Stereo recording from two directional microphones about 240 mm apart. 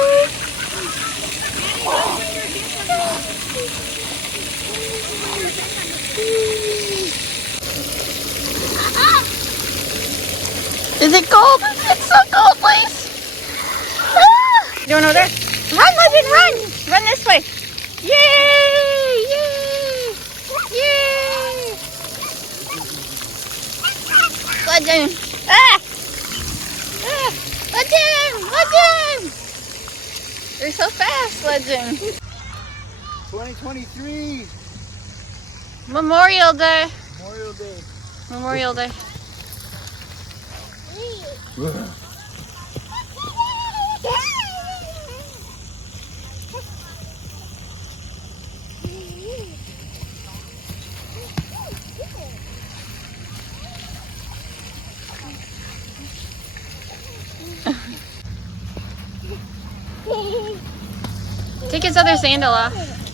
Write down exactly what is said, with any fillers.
Is it cold? It's so cold, please. Ah! You want over there? Run, Logan, run! Run this way. Yay! Yay! Yay! Go down. Ah! Ah! Legend! Legend! You're so fast, Legend. twenty twenty-three. Memorial Day. Memorial Day. Memorial Day. Take his other sandal off.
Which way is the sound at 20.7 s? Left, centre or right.
Centre.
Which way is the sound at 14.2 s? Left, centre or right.
Centre.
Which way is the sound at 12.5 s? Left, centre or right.
Centre.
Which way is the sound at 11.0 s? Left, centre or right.
Centre.